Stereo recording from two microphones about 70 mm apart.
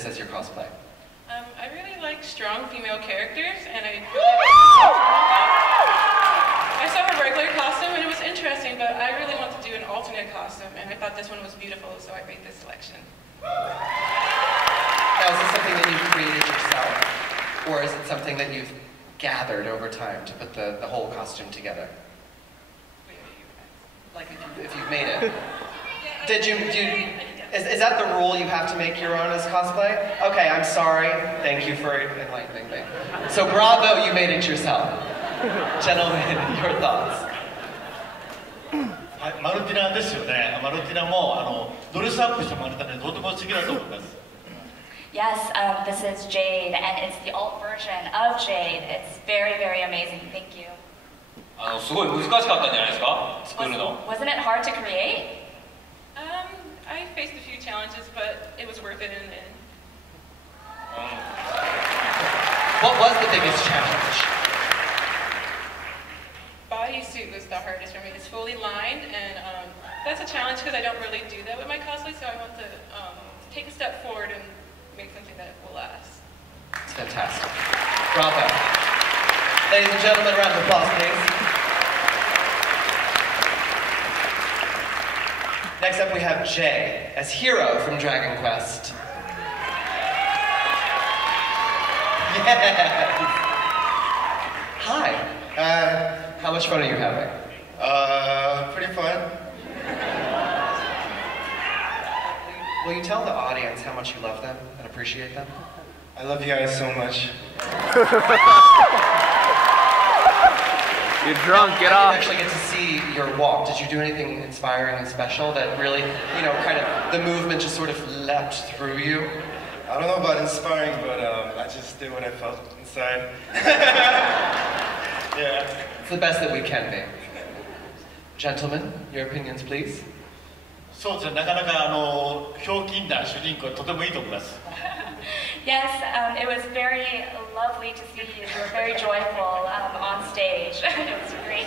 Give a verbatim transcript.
as your cosplay? Um, I really like strong female characters, and I I saw her regular costume and it was interesting, but I really want to do an alternate costume, and I thought this one was beautiful, so I made this selection. Now, is this something that you've created yourself, or is it something that you've gathered over time to put the, the whole costume together? Like if, you, if you've made it. Did you, do you is, is that the rule you have to make your own as cosplay? Okay, I'm sorry. Thank you for enlightening me. So bravo, you made it yourself. Gentlemen, your thoughts? はい、マルティナですよね。マルティナもあのドレスアップしてもらったのでとても素敵だと思います。Yes, um, this is Jade, and it's the alt version of Jade. It's very, very amazing. Thank you. あのすごい難しかったんじゃないですか？作るの。Wasn't it hard to create? Um, I faced a few challenges, but it was worth it in the end. What was the biggest challenge? Bodysuit was the hardest for me. It's fully lined, and um, that's a challenge because I don't really do that with my cosplay, so I want to um, take a step forward and make something that will last. It's fantastic. Bravo. Ladies and gentlemen, round of applause, please. Next up, we have Jay as Hero from Dragon Quest. Yes. Hi. Uh, how much fun are you having? Uh, pretty fun. Will you tell the audience how much you love them and appreciate them? I love you guys so much. You're drunk, get off. I didn't actually get to see your walk. Did you do anything inspiring and special that really, you know, kind of, the movement just sort of leapt through you? I don't know about inspiring, but um, I just did what I felt inside. Yeah. It's the best that we can be. Gentlemen, your opinions, please. そうですね、なかなかあのひょうきんな主人公とてもいいと思います。Yes, um, it was very lovely to see you. You were very joyful um, on stage. It was great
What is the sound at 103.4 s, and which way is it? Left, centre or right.
A man's voice, centre.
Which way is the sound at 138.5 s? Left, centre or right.
Centre.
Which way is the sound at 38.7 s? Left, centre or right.
Right.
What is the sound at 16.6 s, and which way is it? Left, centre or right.
Speech, centre.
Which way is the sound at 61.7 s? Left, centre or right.
Centre.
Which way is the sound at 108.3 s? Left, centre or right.
Centre.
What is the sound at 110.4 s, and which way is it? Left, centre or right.
Applause, right.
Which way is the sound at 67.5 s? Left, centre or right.
Centre.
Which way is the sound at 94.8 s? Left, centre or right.
Centre.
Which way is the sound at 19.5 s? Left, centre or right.
Centre.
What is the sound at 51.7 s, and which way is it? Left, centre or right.
A woman's voice, centre.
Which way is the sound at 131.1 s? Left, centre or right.
Centre.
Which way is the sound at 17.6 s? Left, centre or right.
Centre.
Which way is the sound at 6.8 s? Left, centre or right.
Centre.